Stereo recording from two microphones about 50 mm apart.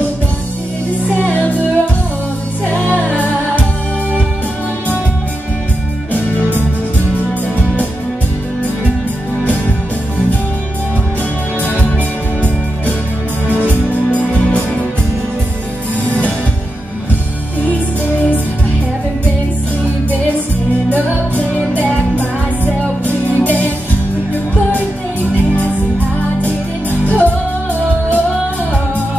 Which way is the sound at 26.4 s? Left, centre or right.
Left.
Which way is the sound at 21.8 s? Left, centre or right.
Left.